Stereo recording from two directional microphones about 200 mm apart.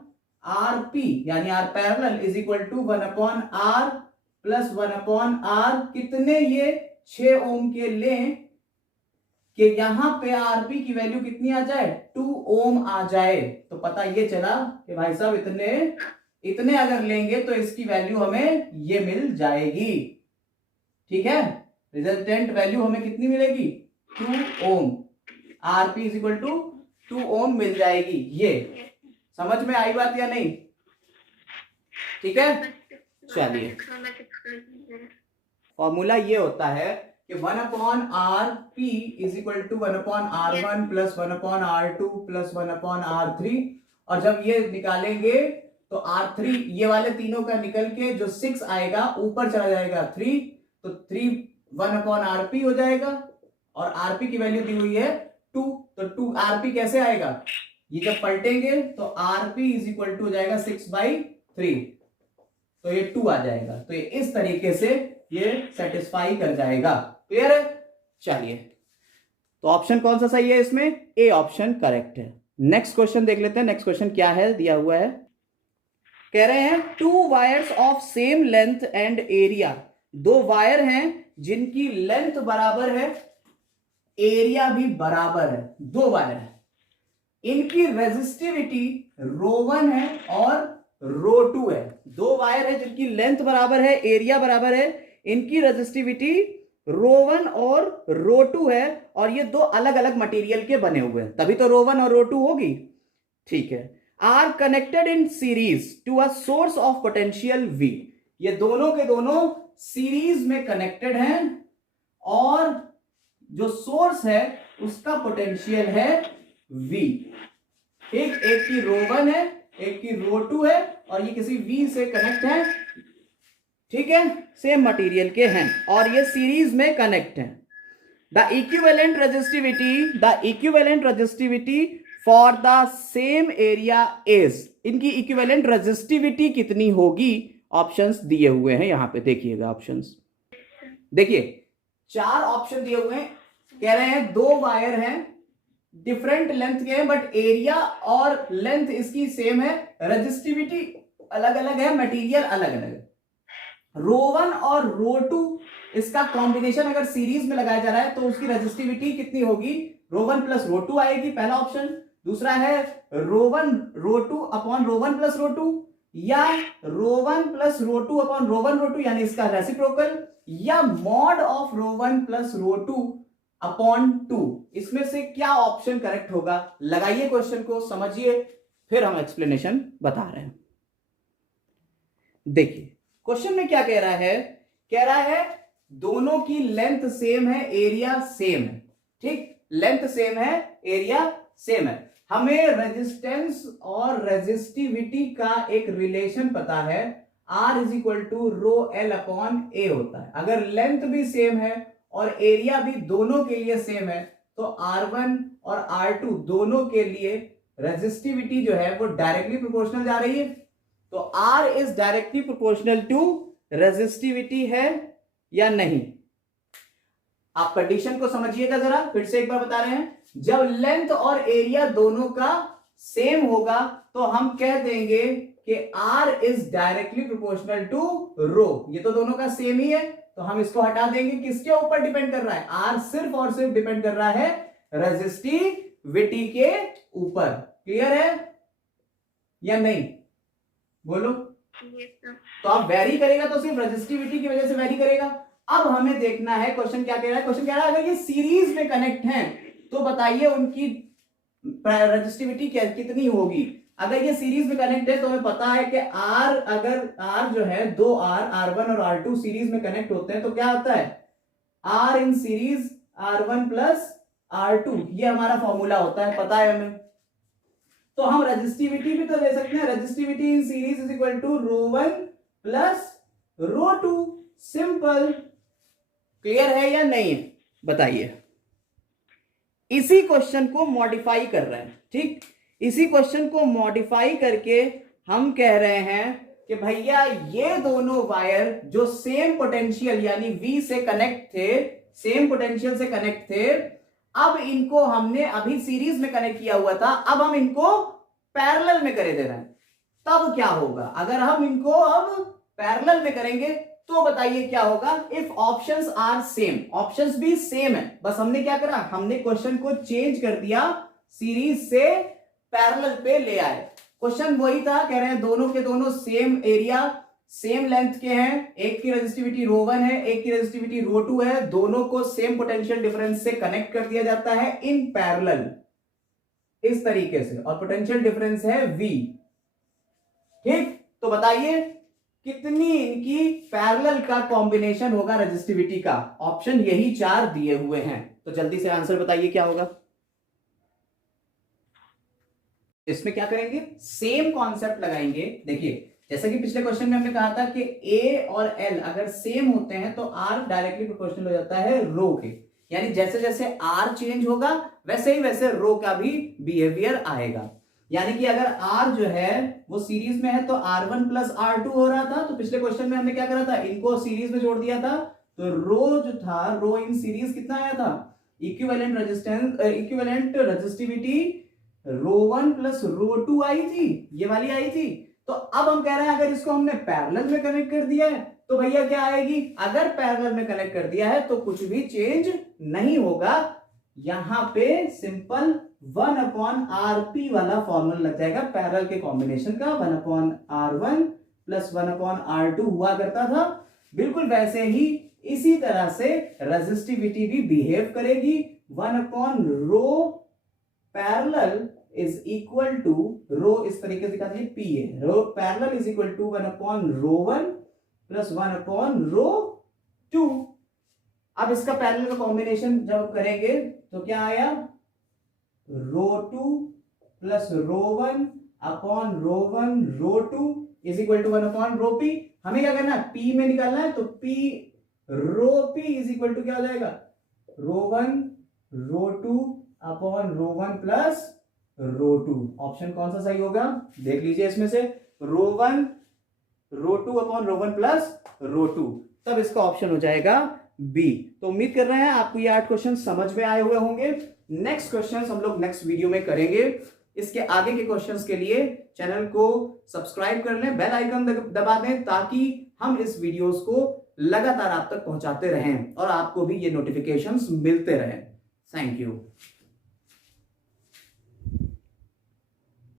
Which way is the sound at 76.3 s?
45° right (ahead or behind).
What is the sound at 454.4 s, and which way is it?
Speech, 5° left (ahead or behind).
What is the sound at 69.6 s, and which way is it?
Speech, 45° right (ahead or behind).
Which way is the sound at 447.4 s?
5° left (ahead or behind).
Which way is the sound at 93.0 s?
40° right (ahead or behind).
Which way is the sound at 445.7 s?
5° right (ahead or behind).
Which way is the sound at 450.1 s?
5° left (ahead or behind).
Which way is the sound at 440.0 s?
45° right (ahead or behind).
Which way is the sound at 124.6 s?
40° right (ahead or behind).